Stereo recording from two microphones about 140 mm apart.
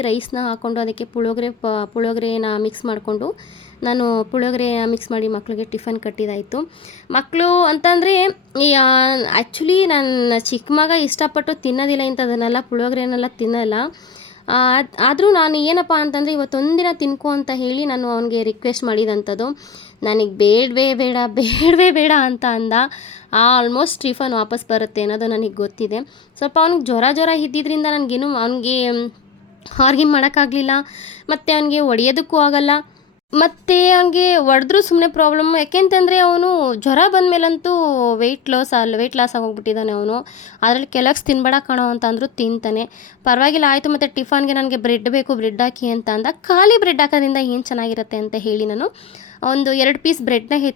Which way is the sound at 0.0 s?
40° left (ahead or behind).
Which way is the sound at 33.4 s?
60° left (ahead or behind).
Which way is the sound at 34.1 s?
60° left (ahead or behind).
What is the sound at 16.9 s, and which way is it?
A woman's voice, 30° left (ahead or behind).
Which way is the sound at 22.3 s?
45° left (ahead or behind).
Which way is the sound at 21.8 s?
60° left (ahead or behind).